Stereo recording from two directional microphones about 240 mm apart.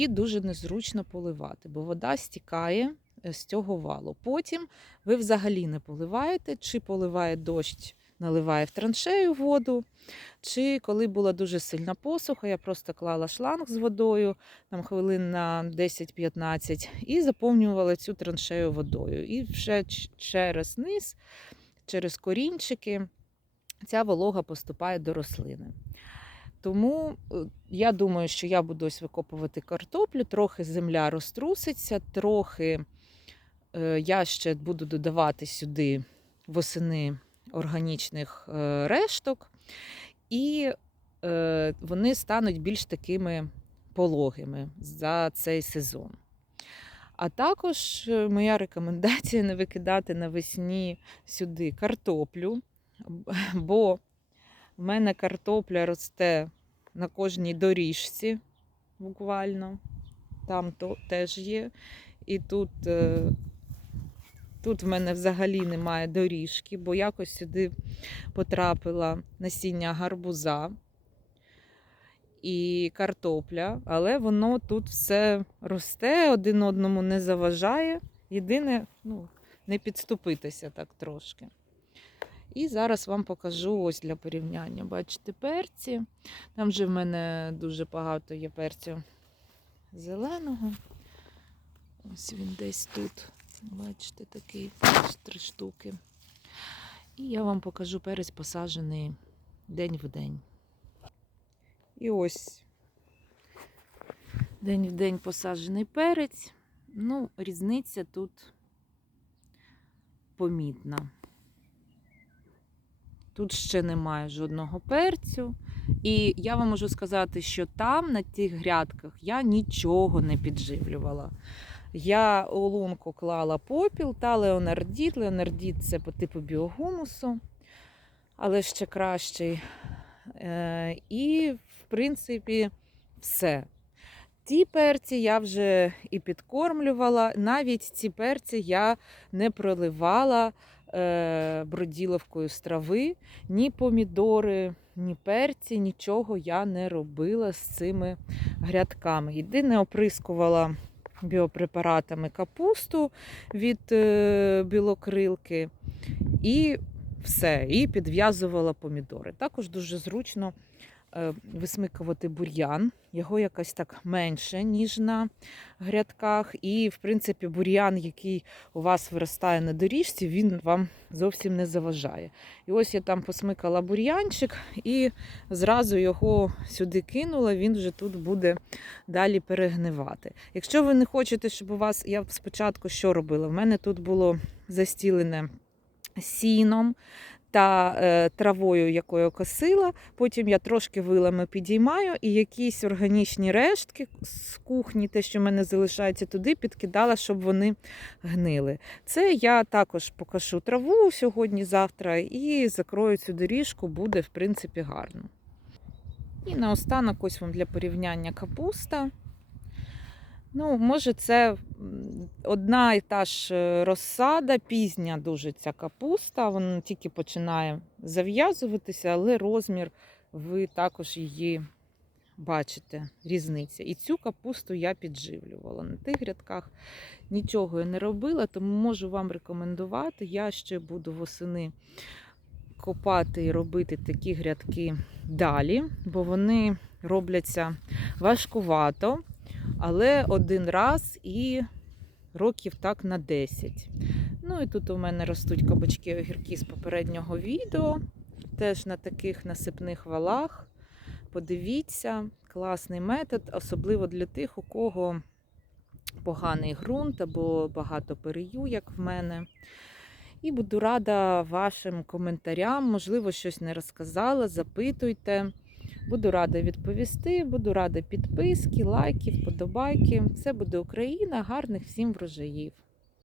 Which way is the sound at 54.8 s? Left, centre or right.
Centre.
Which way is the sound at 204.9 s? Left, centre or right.
Centre.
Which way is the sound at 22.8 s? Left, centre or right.
Centre.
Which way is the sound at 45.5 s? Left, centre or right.
Centre.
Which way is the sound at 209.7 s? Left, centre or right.
Centre.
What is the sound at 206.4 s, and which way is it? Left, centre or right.
Speech, centre.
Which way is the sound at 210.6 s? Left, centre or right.
Centre.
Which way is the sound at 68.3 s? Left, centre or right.
Centre.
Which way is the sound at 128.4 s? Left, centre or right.
Centre.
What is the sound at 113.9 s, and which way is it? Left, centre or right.
Speech, centre.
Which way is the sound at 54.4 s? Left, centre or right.
Centre.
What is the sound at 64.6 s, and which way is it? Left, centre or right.
Speech, centre.